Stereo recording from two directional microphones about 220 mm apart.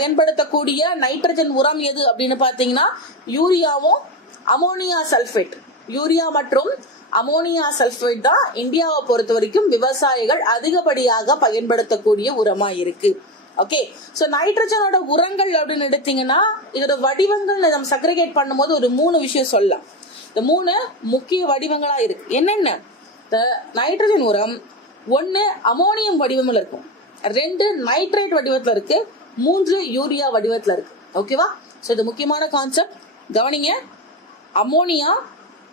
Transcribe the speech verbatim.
பயன்படுத்தக்கூடிய நைட்ரஜன் உரம் எது அப்படின்னு பாத்தீங்கன்னா யூரியாவும் அமோனியா சல்பேட். யூரியா மற்றும் அமோனியா சல்பேட் தான் இந்தியாவை பொறுத்த வரைக்கும் விவசாயிகள் அதிகப்படியாக பயன்படுத்தக்கூடிய உரமா இருக்கு. ஓகே, சோ நைட்ரஜனோட உரங்கள் அப்படின்னு எடுத்தீங்கன்னா இதோட வடிவங்கள் நம்ம செக்ரிகேட் பண்ணும்போது ஒரு மூணு விஷயம் சொல்லலாம். இந்த மூணு முக்கிய வடிவங்களா இருக்கு. என்னென்ன? நைட்ரஜன் உரம் ஒன்னு அமோனியம் வடிவத்தில் இருக்கும், ரெண்டு நைட்ரேட் வடிவத்துல இருக்கு, மூன்று யூரியா வடிவத்துல இருக்கு. ஓகேவா? சோ இது முக்கியமான கான்செப்ட் கவனிங்க. அமோனியா,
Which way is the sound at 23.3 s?
20° left (ahead or behind).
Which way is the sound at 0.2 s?
20° left (ahead or behind).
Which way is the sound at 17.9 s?
20° left (ahead or behind).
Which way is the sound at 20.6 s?
20° left (ahead or behind).